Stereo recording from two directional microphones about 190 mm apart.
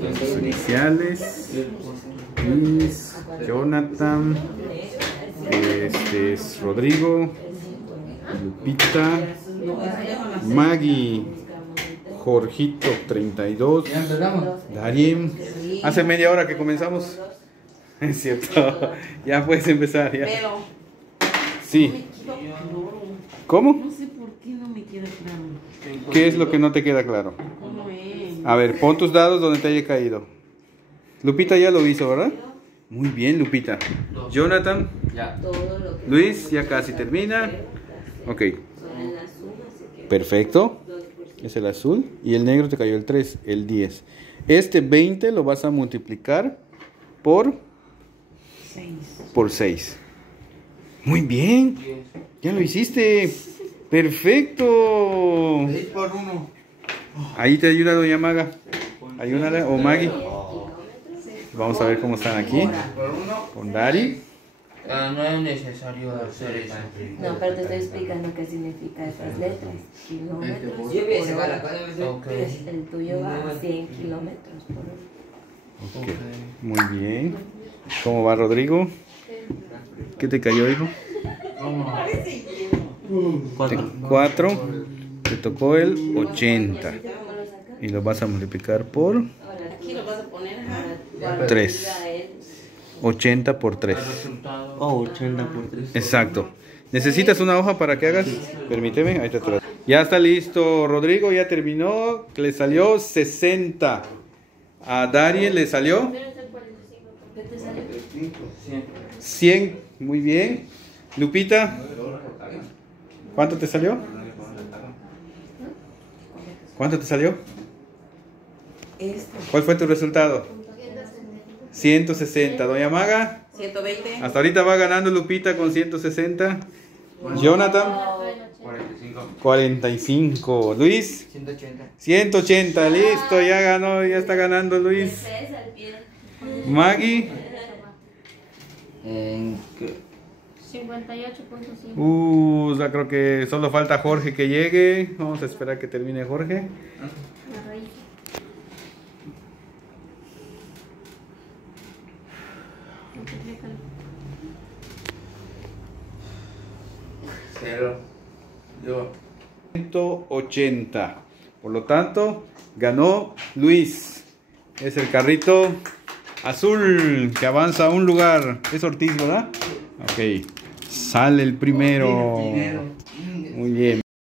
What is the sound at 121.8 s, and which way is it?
A man's voice, 5° left (ahead or behind).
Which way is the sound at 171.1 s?
Centre (ahead or behind).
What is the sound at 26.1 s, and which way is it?
A man's voice, 5° right (ahead or behind).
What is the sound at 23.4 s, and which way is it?
Speech, 10° right (ahead or behind).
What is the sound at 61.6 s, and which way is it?
A man's voice, 15° right (ahead or behind).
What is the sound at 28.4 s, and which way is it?
A man's voice, 5° right (ahead or behind).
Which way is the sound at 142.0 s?
10° right (ahead or behind).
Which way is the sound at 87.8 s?
5° right (ahead or behind).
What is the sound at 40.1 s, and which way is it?
Speech, 25° right (ahead or behind).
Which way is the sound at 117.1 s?
5° left (ahead or behind).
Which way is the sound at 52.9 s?
5° right (ahead or behind).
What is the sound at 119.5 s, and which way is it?
A man's voice, centre (ahead or behind).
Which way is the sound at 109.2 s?
Centre (ahead or behind).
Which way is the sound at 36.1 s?
10° right (ahead or behind).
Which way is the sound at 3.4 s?
10° right (ahead or behind).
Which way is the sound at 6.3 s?
5° right (ahead or behind).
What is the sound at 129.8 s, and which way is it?
Speech, 15° left (ahead or behind).